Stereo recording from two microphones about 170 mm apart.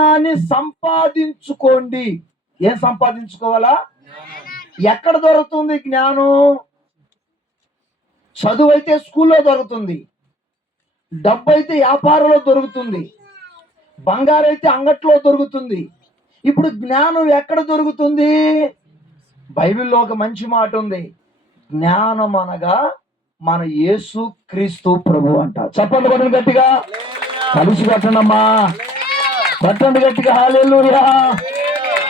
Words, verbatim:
జ్ఞానాన్ని సంపాదించుకోండి. ఏం సంపాదించుకోవాలా? ఎక్కడ దొరుకుతుంది జ్ఞానం? చదువు అయితే స్కూల్లో దొరుకుతుంది, డబ్బు అయితే వ్యాపారంలో దొరుకుతుంది, బంగారు అయితే అంగట్లో దొరుకుతుంది. ఇప్పుడు జ్ఞానం ఎక్కడ దొరుకుతుంది? బైబిల్లో ఒక మంచి మాట ఉంది, జ్ఞానం అనగా మన యేసు క్రీస్తు ప్రభు అంట. చెప్పండి కొట్టండి గట్టిగా, కలిసి కొట్టండమ్మా, కొట్టండి గట్టిగా, హల్లెలూయా.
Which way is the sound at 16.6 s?
35° left (ahead or behind).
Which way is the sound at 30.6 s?
30° left (ahead or behind).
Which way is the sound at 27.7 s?
30° left (ahead or behind).